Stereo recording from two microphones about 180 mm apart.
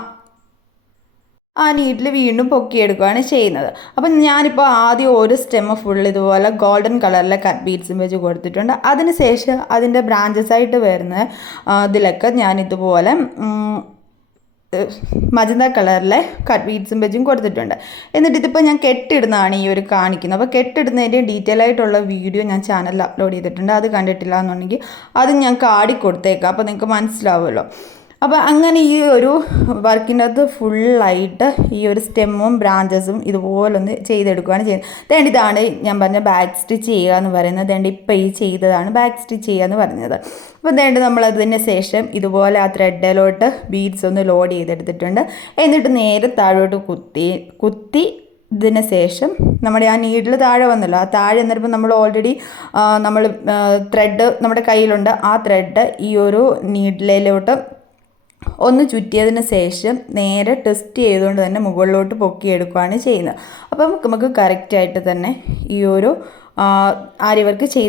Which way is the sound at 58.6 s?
25° left (ahead or behind).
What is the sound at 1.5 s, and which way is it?
Speech, 20° left (ahead or behind).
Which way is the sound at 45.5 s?
25° left (ahead or behind).